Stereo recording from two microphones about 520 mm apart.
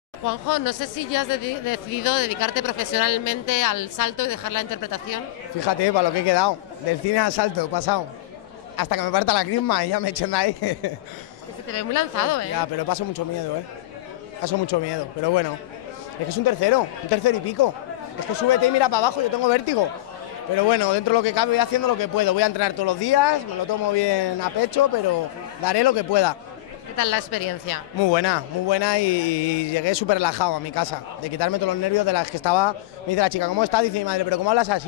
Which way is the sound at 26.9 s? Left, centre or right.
Left.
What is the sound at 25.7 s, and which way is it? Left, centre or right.
A man's voice, left.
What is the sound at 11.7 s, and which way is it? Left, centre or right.
Speech, left.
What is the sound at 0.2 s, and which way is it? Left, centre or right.
Speech, left.